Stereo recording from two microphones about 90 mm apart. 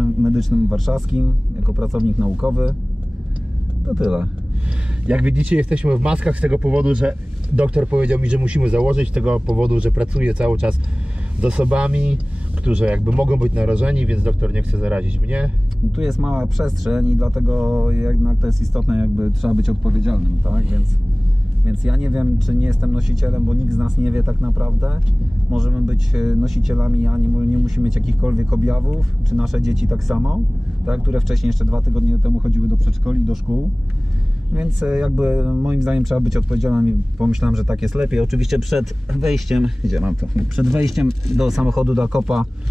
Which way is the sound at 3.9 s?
10° right (ahead or behind).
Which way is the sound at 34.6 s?
10° right (ahead or behind).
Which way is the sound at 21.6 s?
10° right (ahead or behind).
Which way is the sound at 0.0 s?
25° right (ahead or behind).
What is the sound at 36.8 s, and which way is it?
Speech, 15° right (ahead or behind).